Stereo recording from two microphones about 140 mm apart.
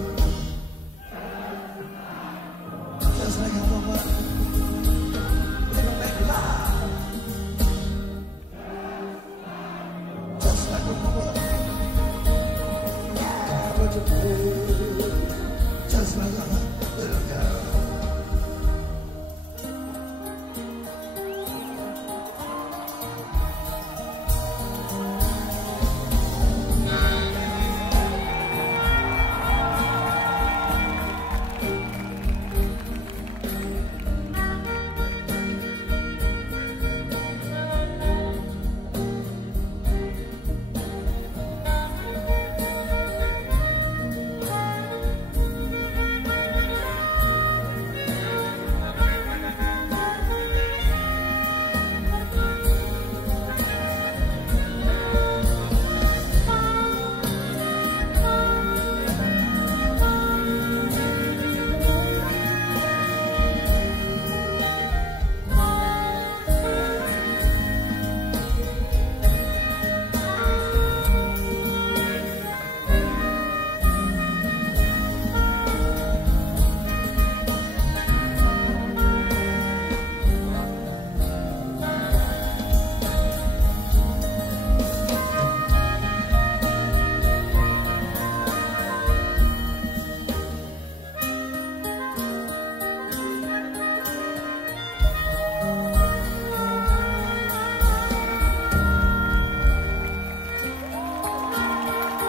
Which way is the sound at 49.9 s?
30° right (ahead or behind).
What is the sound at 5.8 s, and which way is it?
Music, 35° right (ahead or behind).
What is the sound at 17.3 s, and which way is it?
Music, 35° right (ahead or behind).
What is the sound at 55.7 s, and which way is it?
Music, 35° right (ahead or behind).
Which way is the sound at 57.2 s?
35° right (ahead or behind).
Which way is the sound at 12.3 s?
35° right (ahead or behind).